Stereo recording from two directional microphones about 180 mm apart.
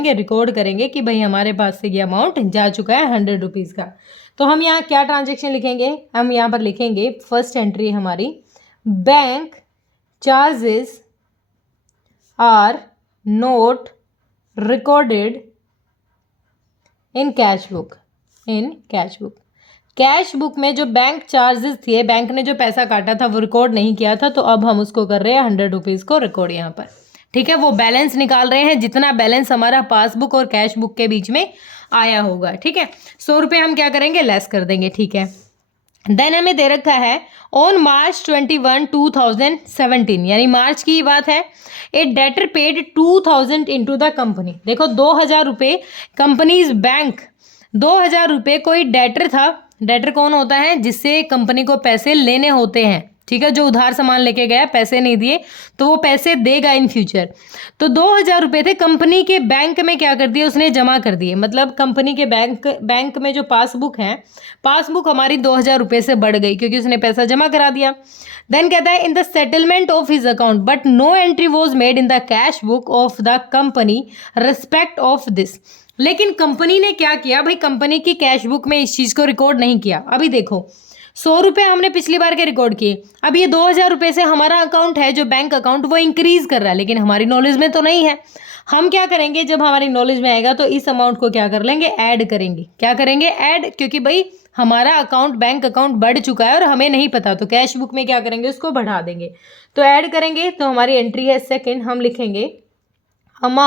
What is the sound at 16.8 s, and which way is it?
A woman's voice, 20° left (ahead or behind).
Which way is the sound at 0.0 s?
35° left (ahead or behind).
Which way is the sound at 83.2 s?
50° left (ahead or behind).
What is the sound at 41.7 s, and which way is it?
A woman's voice, 50° left (ahead or behind).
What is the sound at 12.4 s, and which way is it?
A woman's voice, 20° left (ahead or behind).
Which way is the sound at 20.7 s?
30° left (ahead or behind).